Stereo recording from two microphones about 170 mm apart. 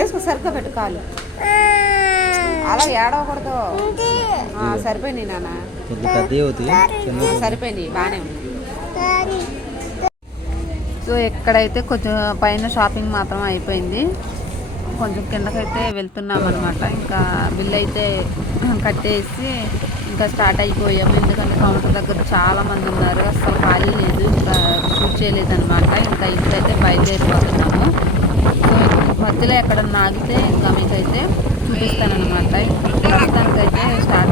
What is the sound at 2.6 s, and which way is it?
A woman's voice, 10° right (ahead or behind).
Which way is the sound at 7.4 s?
5° right (ahead or behind).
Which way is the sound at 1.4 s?
50° left (ahead or behind).